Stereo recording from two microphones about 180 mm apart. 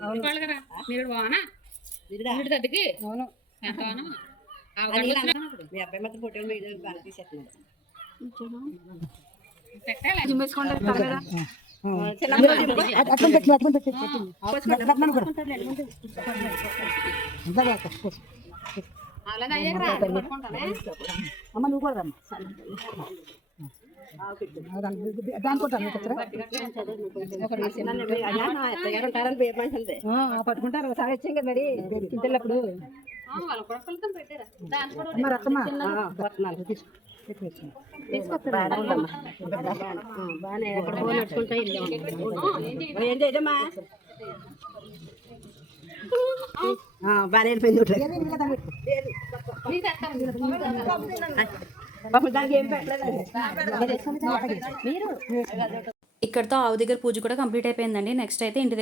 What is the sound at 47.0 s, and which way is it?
Speech, 45° left (ahead or behind).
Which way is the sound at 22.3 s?
25° left (ahead or behind).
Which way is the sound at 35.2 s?
20° left (ahead or behind).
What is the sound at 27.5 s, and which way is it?
Speech, 55° left (ahead or behind).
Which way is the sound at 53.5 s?
20° right (ahead or behind).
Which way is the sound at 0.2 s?
80° left.